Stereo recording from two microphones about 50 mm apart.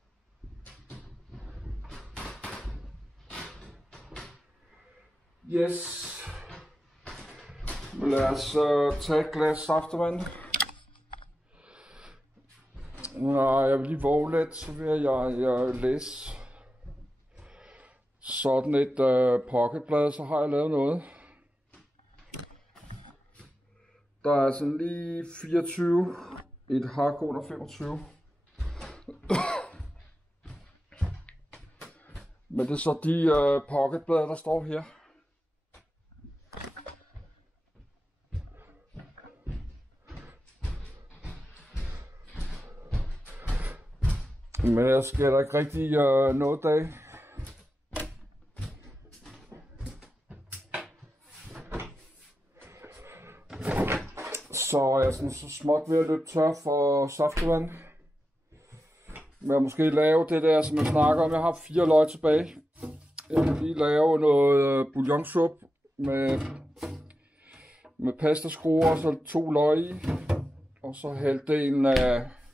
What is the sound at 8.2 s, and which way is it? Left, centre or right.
Music, centre.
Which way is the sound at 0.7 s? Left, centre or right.
Left.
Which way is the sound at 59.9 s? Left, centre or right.
Right.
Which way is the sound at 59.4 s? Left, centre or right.
Right.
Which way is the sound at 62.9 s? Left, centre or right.
Right.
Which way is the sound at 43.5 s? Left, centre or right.
Right.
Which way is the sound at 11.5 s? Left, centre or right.
Right.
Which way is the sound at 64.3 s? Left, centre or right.
Right.